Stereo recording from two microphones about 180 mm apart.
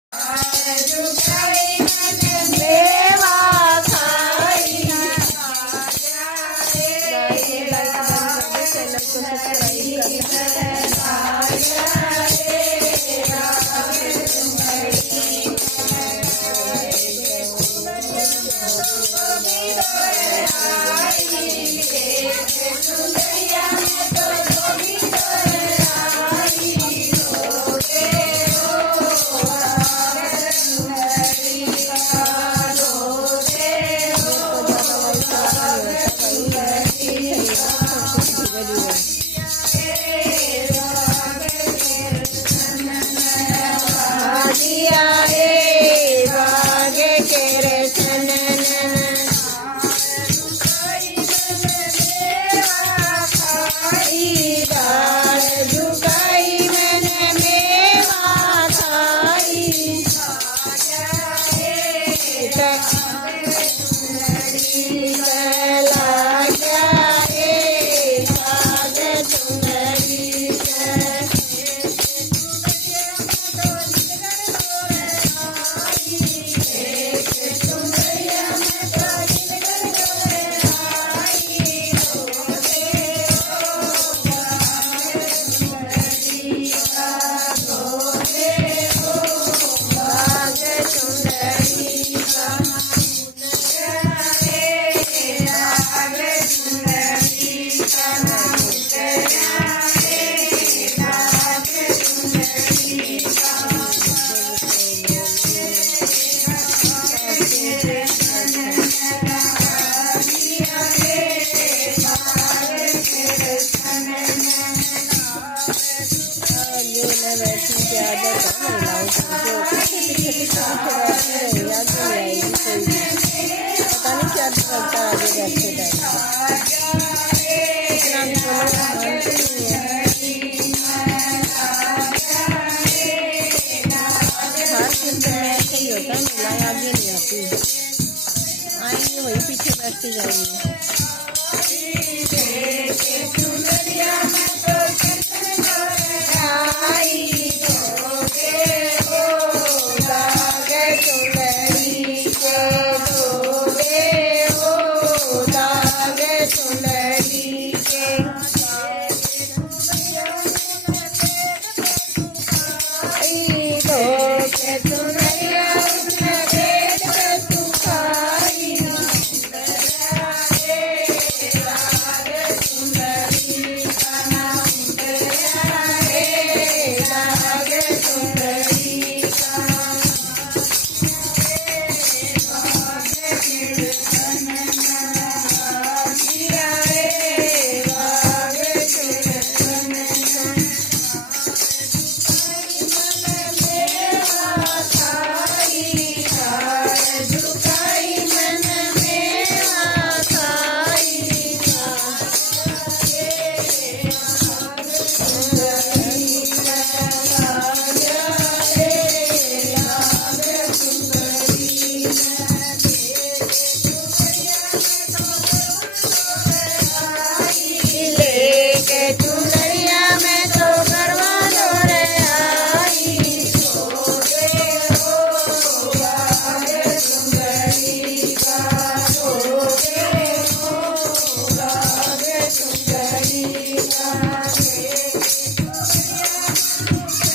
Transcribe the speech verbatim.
वही पीछे बैठती जाएगी।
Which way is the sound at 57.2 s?
30° right (ahead or behind).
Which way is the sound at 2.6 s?
20° right (ahead or behind).